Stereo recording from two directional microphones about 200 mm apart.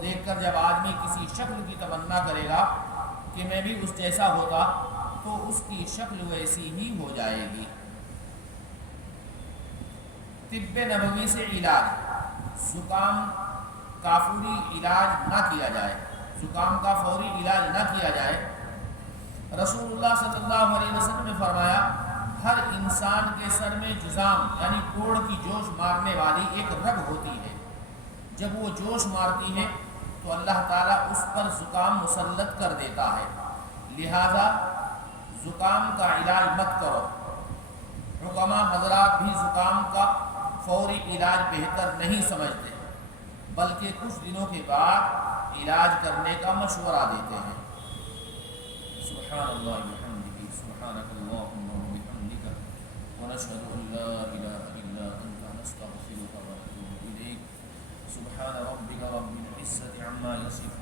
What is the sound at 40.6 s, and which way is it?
A man's voice, 15° right (ahead or behind).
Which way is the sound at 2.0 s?
15° right (ahead or behind).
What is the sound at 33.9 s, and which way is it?
Speech, 15° right (ahead or behind).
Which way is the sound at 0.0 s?
15° right (ahead or behind).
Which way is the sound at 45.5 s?
15° right (ahead or behind).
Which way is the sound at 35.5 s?
15° right (ahead or behind).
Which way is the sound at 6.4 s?
15° right (ahead or behind).